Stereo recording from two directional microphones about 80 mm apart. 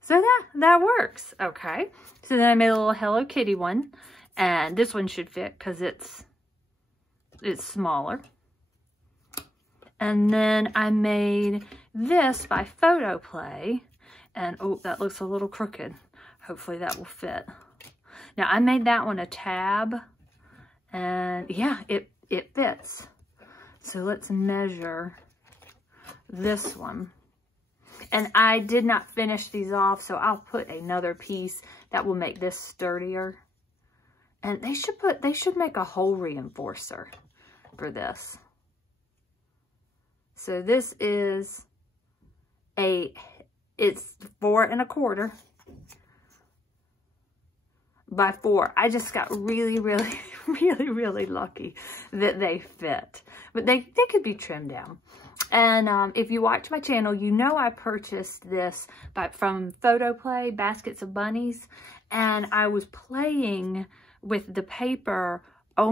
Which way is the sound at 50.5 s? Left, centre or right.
Left.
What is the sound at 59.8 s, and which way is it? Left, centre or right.
A woman's voice, right.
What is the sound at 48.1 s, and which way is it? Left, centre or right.
A woman's voice, left.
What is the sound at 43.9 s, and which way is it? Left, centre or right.
Speech, left.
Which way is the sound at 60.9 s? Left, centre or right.
Centre.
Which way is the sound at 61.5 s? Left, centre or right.
Left.